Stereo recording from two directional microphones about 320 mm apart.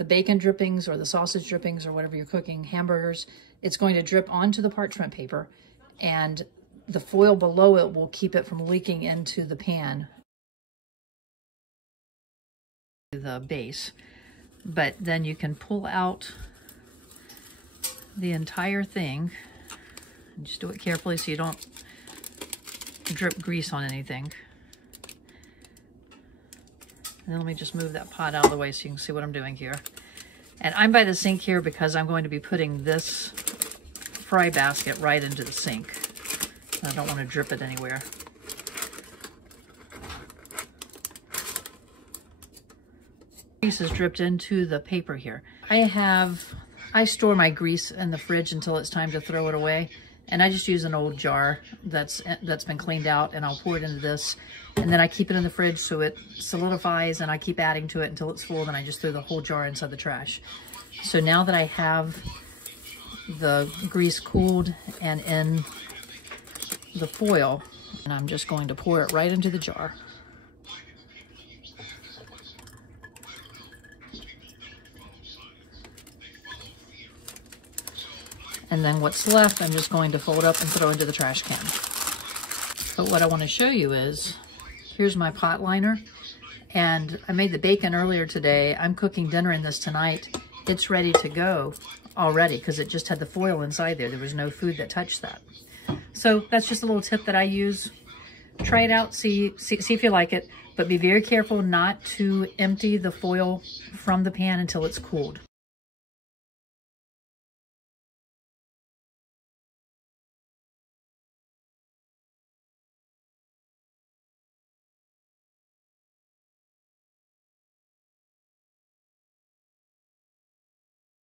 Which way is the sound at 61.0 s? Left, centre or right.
Centre.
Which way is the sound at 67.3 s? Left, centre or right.
Centre.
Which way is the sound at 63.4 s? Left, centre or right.
Centre.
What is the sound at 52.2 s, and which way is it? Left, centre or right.
Speech, centre.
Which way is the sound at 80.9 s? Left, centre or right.
Centre.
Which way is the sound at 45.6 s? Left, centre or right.
Centre.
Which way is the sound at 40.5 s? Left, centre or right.
Centre.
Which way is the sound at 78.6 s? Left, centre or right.
Centre.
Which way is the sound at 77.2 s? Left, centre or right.
Centre.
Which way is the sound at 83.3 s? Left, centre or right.
Centre.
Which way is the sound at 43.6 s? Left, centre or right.
Centre.